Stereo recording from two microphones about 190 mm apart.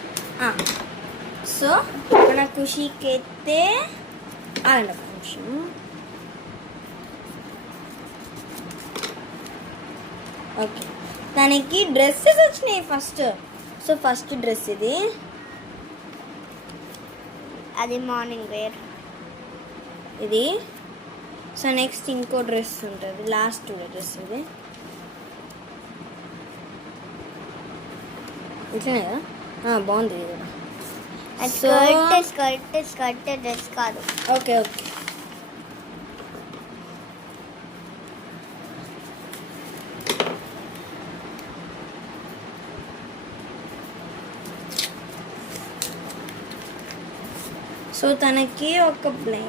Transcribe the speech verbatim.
So మన ఖుషీకి అయితే ఆగండి ఒక నిమిషం. ఓకే, దానికి డ్రెస్సెస్ వచ్చినాయి ఫస్ట్. సో ఫస్ట్ డ్రెస్ ఇది, అది మార్నింగ్ వేర్ ఇది. సో నెక్స్ట్ ఇంకో డ్రెస్ ఉంటుంది, లాస్ట్ డ్రెస్ ఇది. ఇట్లనే కదా, బాగుంది ఇది కూడా. స్కర్ట్ స్కర్ట్ స్కర్ట్ డ్రెస్ కాదు. ఓకే ఓకే సో తనకి ఒక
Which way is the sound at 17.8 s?
5° left (ahead or behind).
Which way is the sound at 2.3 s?
40° right (ahead or behind).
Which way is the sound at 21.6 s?
40° right (ahead or behind).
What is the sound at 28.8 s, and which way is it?
Speech, 25° right (ahead or behind).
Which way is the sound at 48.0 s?
40° right (ahead or behind).